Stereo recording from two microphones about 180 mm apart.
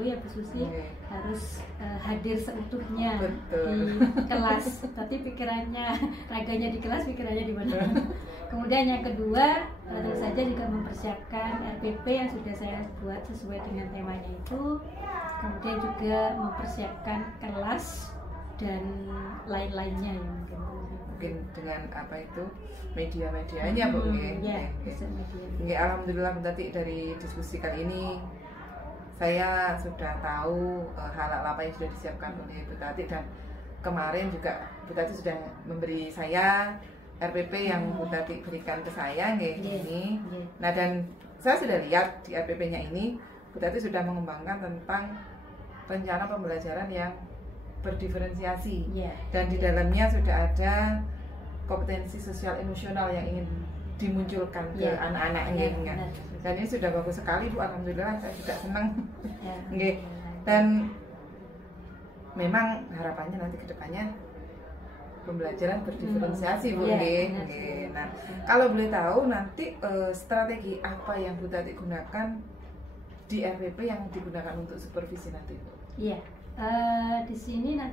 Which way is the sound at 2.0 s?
15° left (ahead or behind).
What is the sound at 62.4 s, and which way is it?
A woman's voice, 15° right (ahead or behind).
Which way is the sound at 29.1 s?
15° right (ahead or behind).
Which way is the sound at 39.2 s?
15° right (ahead or behind).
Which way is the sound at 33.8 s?
15° right (ahead or behind).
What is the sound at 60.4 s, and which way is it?
Speech, 15° right (ahead or behind).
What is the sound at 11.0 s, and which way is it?
A woman's voice, 20° left (ahead or behind).